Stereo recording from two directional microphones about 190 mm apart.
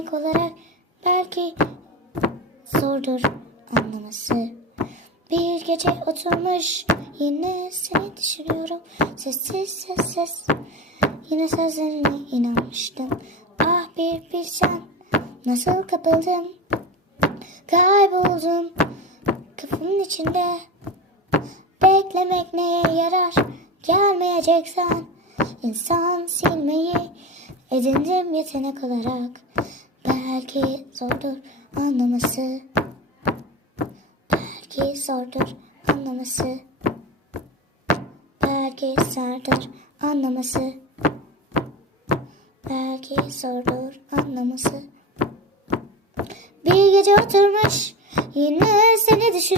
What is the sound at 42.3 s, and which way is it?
Music, 40° right (ahead or behind).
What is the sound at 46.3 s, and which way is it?
Music, 40° right (ahead or behind).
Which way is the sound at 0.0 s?
40° right (ahead or behind).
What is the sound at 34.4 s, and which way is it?
Speech, 40° right (ahead or behind).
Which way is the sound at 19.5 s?
40° right (ahead or behind).